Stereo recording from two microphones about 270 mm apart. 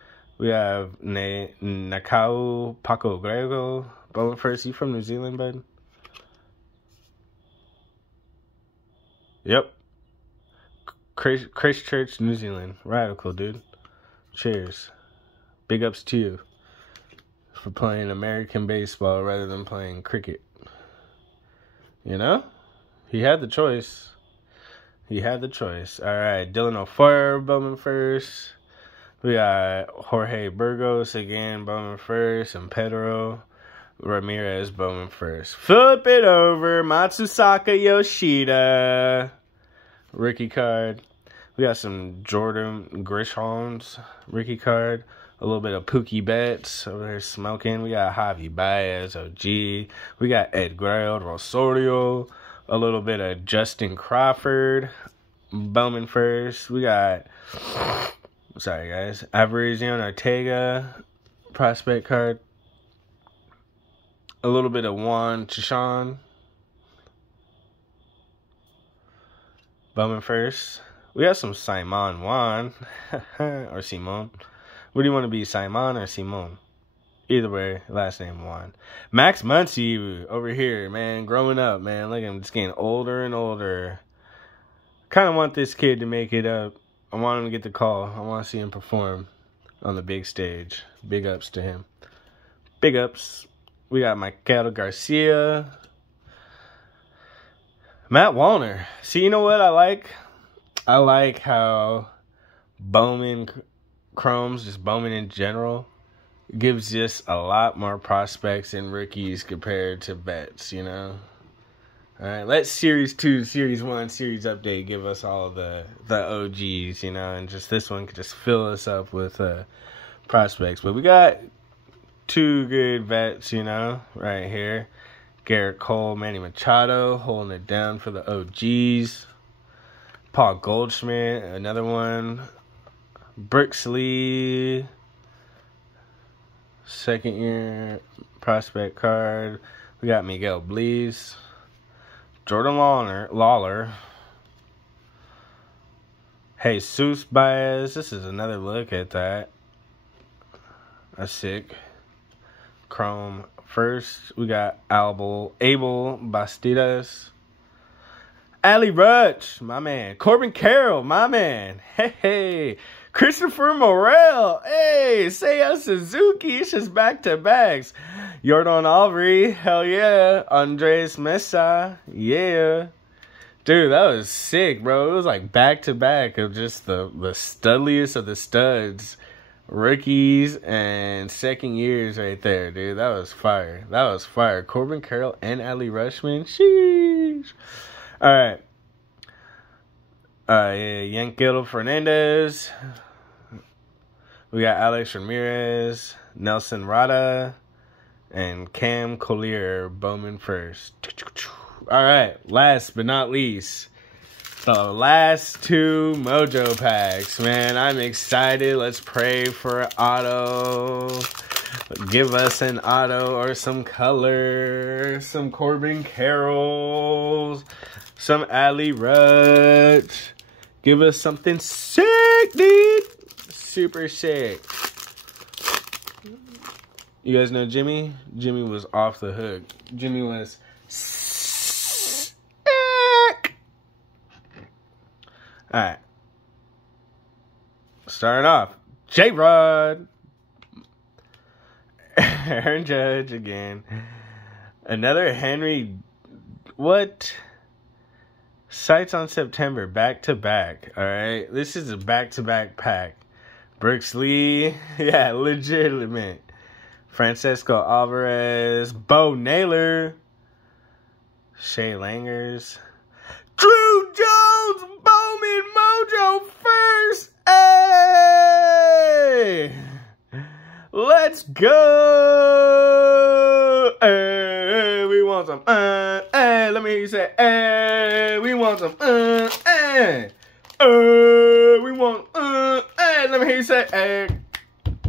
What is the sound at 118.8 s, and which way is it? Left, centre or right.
Speech, centre.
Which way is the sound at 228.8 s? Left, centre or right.
Centre.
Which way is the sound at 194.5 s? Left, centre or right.
Centre.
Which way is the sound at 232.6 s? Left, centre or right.
Centre.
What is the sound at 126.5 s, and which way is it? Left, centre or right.
Speech, centre.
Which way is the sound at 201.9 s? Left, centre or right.
Centre.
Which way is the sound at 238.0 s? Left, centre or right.
Centre.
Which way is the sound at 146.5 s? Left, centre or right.
Centre.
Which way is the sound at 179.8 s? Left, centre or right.
Centre.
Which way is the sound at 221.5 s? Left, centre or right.
Centre.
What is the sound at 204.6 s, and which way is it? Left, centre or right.
Speech, left.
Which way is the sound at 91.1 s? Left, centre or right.
Centre.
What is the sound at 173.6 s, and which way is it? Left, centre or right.
Speech, centre.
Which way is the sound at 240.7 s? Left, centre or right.
Centre.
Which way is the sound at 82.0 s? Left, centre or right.
Centre.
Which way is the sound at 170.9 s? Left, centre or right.
Centre.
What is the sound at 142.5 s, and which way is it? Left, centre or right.
Speech, centre.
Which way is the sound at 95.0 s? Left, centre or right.
Centre.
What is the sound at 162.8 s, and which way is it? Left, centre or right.
Speech, centre.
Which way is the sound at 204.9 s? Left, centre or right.
Centre.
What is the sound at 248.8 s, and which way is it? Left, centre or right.
Speech, centre.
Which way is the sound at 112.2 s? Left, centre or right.
Centre.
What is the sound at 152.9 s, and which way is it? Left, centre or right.
Speech, centre.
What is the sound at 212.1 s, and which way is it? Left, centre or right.
Speech, centre.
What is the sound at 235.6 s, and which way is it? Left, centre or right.
Speech, centre.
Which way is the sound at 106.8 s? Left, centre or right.
Centre.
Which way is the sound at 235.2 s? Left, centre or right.
Centre.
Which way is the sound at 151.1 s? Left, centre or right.
Centre.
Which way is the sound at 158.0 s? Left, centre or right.
Centre.